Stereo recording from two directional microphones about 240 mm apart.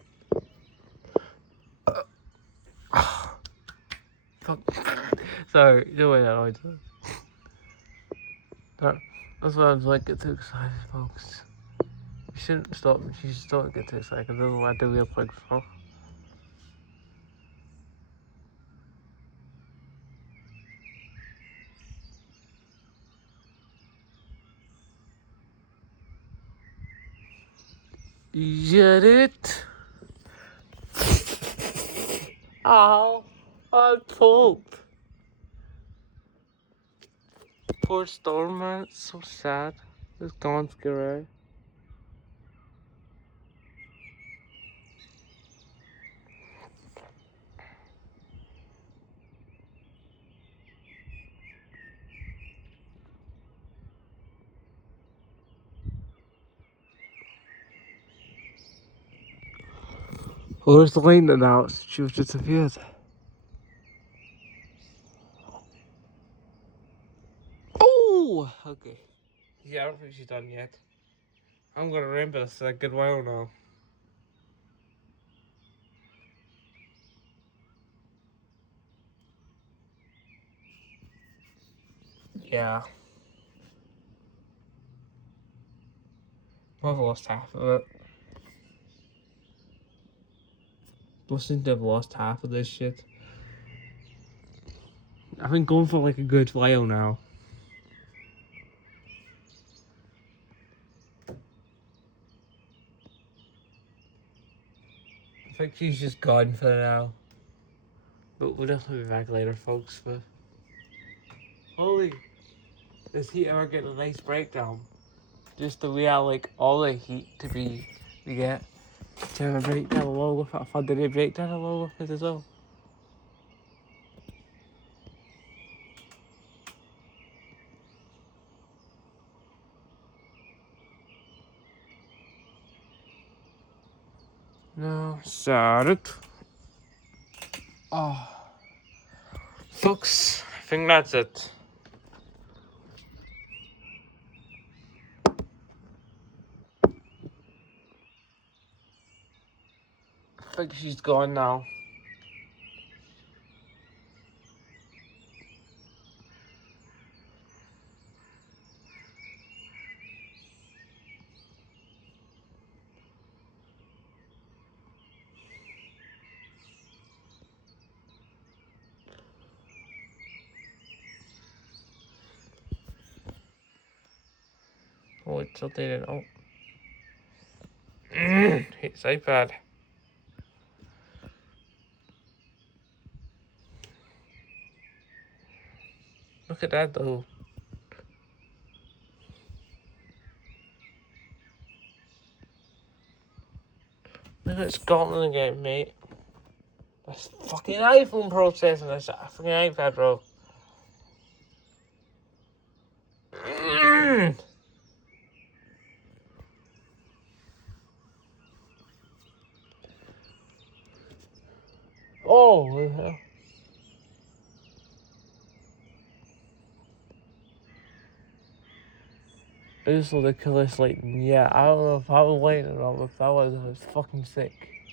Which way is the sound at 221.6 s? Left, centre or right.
Right.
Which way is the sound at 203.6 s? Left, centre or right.
Centre.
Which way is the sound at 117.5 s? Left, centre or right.
Centre.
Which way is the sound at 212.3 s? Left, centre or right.
Right.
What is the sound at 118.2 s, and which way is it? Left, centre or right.
Speech, centre.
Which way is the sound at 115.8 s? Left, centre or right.
Right.